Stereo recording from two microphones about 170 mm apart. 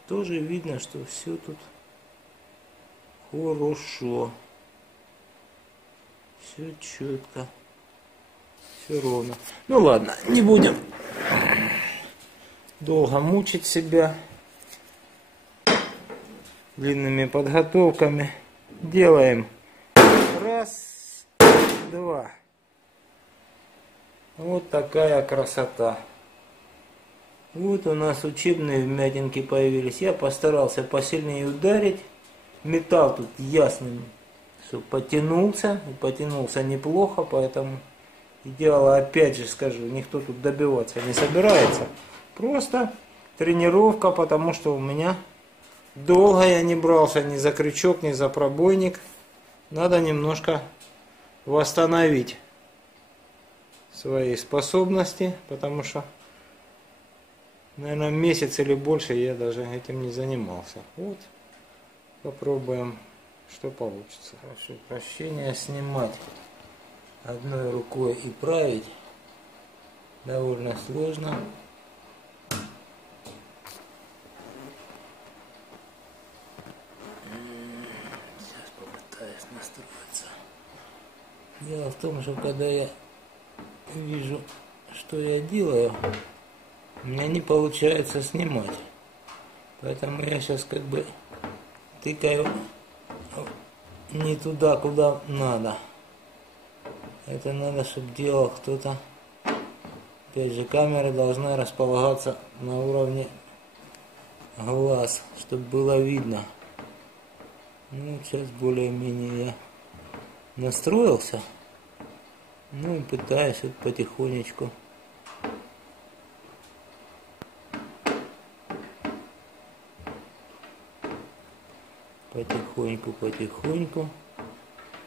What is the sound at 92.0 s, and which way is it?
Speech, 45° right (ahead or behind).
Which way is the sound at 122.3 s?
50° right (ahead or behind).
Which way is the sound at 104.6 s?
50° right (ahead or behind).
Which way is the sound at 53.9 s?
5° right (ahead or behind).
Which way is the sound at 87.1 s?
45° right (ahead or behind).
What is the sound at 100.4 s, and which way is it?
Speech, 45° right (ahead or behind).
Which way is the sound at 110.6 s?
60° right (ahead or behind).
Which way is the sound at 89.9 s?
40° right (ahead or behind).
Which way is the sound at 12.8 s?
40° right (ahead or behind).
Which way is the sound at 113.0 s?
60° right (ahead or behind).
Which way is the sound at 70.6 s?
40° right (ahead or behind).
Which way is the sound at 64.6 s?
25° right (ahead or behind).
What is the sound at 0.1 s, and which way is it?
Speech, centre (ahead or behind).